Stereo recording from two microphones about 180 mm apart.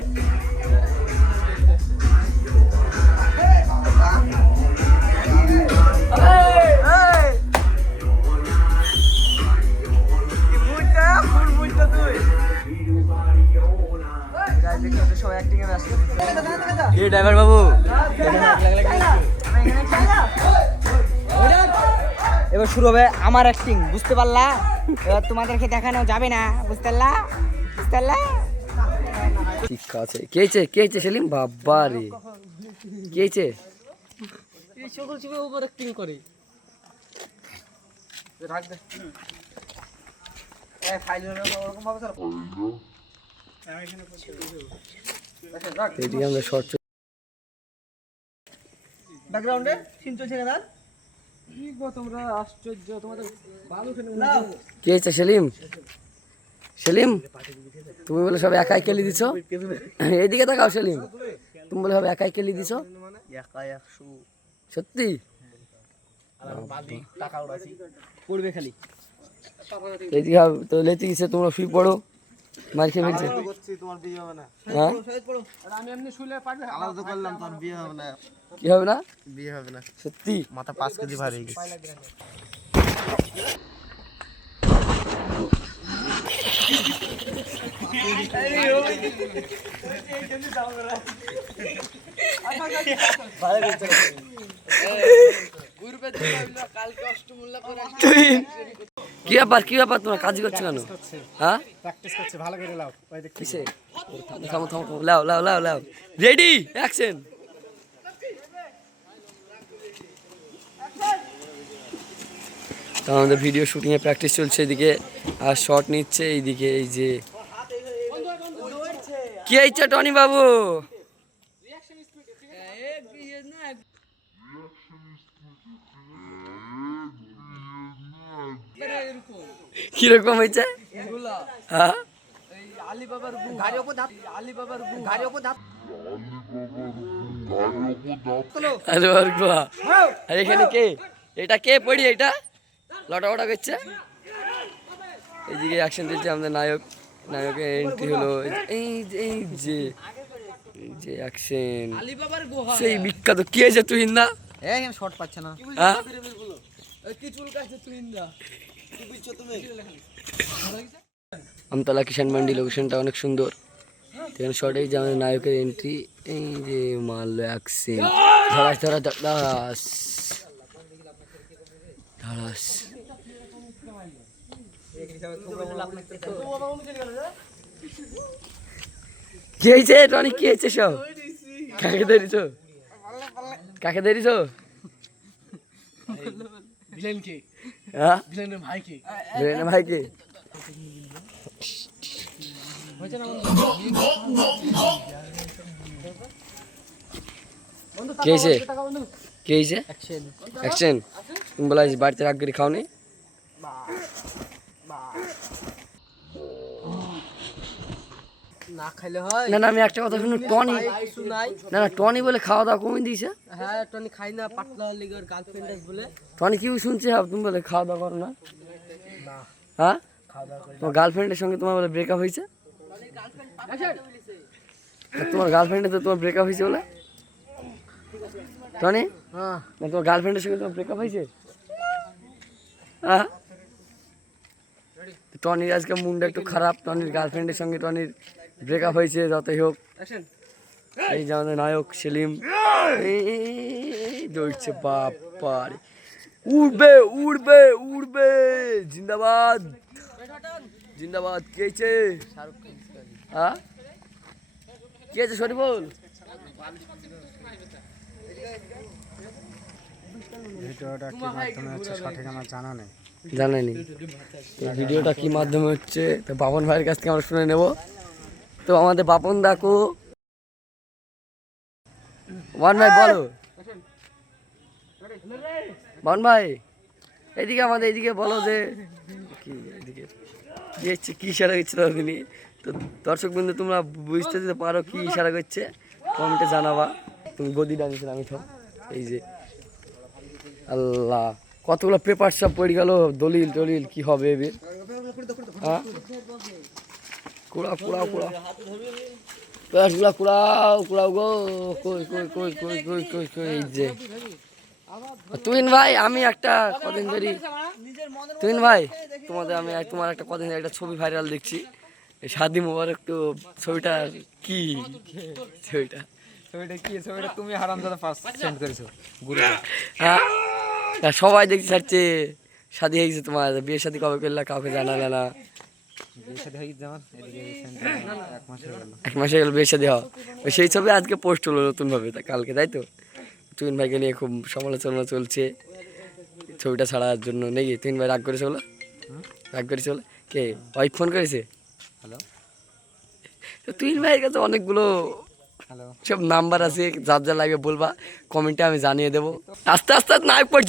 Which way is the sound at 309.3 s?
5° left (ahead or behind).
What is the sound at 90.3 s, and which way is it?
Speech, 20° left (ahead or behind).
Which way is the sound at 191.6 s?
Centre (ahead or behind).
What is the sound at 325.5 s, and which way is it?
Cricket, 25° left (ahead or behind).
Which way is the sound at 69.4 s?
55° right (ahead or behind).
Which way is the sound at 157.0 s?
65° right (ahead or behind).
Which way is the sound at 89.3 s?
60° left (ahead or behind).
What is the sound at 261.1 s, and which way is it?
Speech, 25° left (ahead or behind).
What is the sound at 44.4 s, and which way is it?
Speech, 45° left (ahead or behind).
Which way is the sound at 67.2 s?
20° left (ahead or behind).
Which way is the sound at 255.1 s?
15° left (ahead or behind).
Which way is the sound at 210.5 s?
10° left (ahead or behind).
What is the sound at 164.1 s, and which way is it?
Speech, centre (ahead or behind).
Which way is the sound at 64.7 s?
20° left (ahead or behind).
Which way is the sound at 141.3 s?
5° left (ahead or behind).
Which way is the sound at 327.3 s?
5° left (ahead or behind).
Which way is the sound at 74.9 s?
70° right (ahead or behind).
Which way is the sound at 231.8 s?
5° left (ahead or behind).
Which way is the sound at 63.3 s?
Centre (ahead or behind).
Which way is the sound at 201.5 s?
5° right (ahead or behind).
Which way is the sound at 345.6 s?
5° left (ahead or behind).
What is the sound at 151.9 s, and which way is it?
A man's voice, 75° left (ahead or behind).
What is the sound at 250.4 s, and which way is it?
Speech, 25° left (ahead or behind).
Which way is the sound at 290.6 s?
15° left (ahead or behind).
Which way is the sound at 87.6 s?
45° left (ahead or behind).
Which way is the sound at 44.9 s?
60° left (ahead or behind).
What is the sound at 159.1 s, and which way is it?
Speech, 35° left (ahead or behind).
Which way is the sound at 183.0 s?
Centre (ahead or behind).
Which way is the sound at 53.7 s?
60° right (ahead or behind).